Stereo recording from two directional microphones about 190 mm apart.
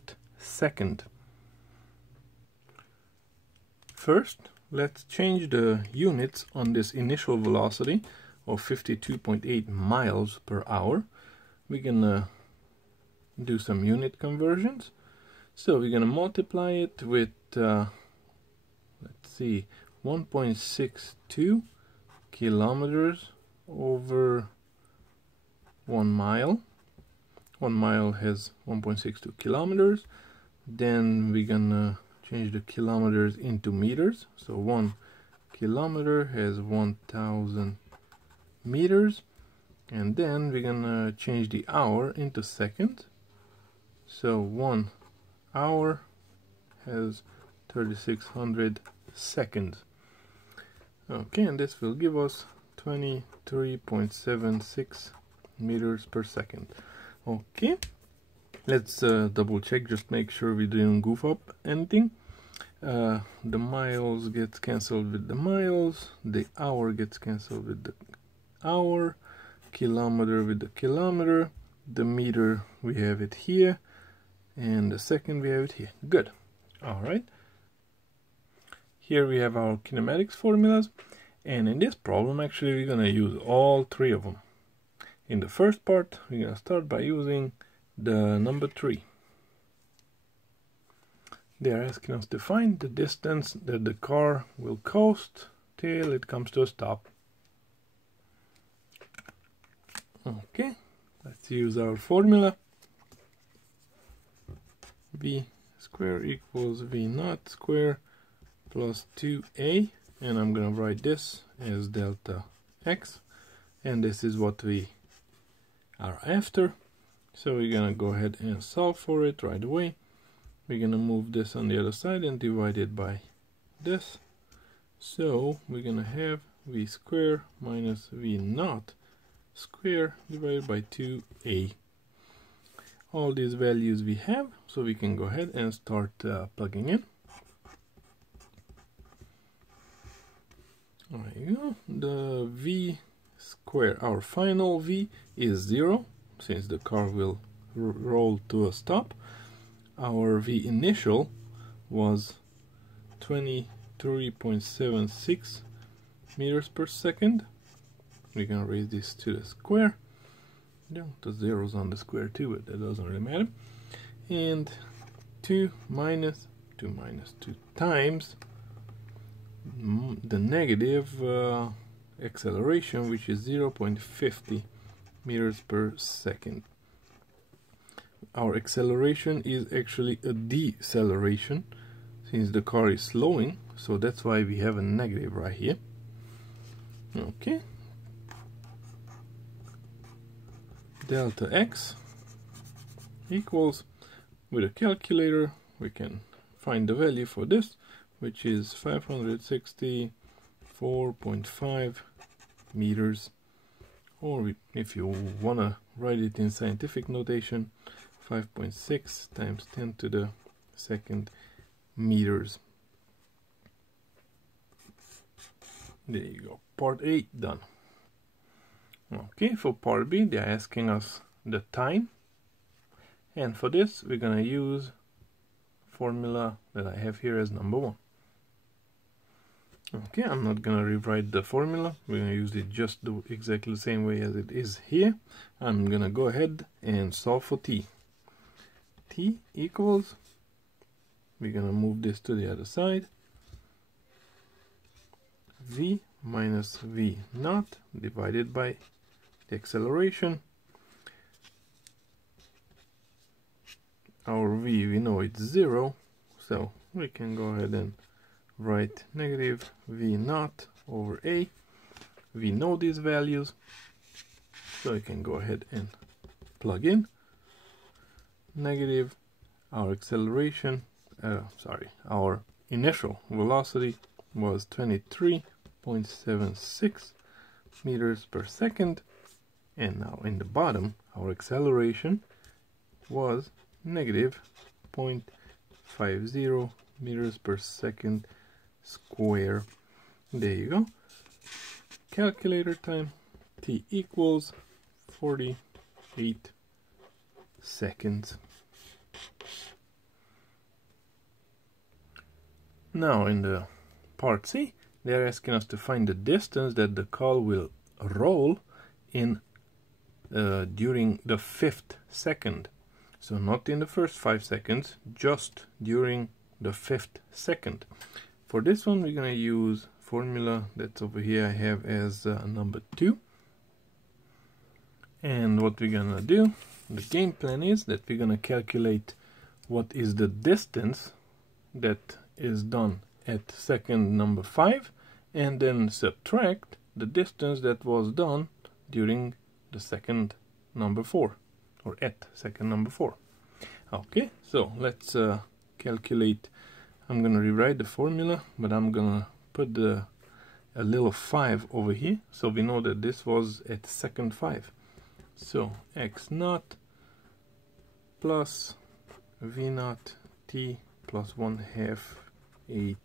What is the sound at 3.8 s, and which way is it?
Speech, 15° right (ahead or behind).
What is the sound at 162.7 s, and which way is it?
Speech, 35° right (ahead or behind).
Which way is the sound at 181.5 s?
20° right (ahead or behind).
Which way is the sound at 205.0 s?
10° right (ahead or behind).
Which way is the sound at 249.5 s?
15° right (ahead or behind).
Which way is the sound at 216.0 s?
25° right (ahead or behind).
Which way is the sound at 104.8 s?
20° right (ahead or behind).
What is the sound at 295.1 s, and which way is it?
Speech, 20° right (ahead or behind).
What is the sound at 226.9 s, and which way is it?
Speech, 15° right (ahead or behind).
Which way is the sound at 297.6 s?
20° right (ahead or behind).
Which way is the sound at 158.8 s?
25° right (ahead or behind).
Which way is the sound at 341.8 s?
15° right (ahead or behind).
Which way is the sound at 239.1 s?
15° right (ahead or behind).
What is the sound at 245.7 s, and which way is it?
Speech, 20° right (ahead or behind).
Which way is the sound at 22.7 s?
20° right (ahead or behind).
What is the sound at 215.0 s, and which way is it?
Rub, 10° right (ahead or behind).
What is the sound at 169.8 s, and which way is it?
Speech, 30° right (ahead or behind).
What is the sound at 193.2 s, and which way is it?
Speech, 25° right (ahead or behind).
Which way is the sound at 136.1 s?
15° right (ahead or behind).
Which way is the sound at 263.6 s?
5° left (ahead or behind).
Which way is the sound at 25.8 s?
25° right (ahead or behind).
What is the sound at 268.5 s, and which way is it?
Speech, 20° right (ahead or behind).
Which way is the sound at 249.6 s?
15° right (ahead or behind).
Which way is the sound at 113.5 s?
20° right (ahead or behind).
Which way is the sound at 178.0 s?
20° right (ahead or behind).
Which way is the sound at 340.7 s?
25° right (ahead or behind).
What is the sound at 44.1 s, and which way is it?
Speech, 20° right (ahead or behind).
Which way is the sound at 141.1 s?
30° right (ahead or behind).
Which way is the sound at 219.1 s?
10° right (ahead or behind).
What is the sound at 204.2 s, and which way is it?
Speech, 25° right (ahead or behind).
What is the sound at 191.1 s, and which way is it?
Speech, 25° right (ahead or behind).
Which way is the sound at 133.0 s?
25° right (ahead or behind).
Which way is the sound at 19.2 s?
25° right (ahead or behind).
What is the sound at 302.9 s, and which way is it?
Speech, 15° right (ahead or behind).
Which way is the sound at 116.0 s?
25° right (ahead or behind).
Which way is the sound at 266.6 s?
20° right (ahead or behind).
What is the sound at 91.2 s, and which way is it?
Speech, 15° right (ahead or behind).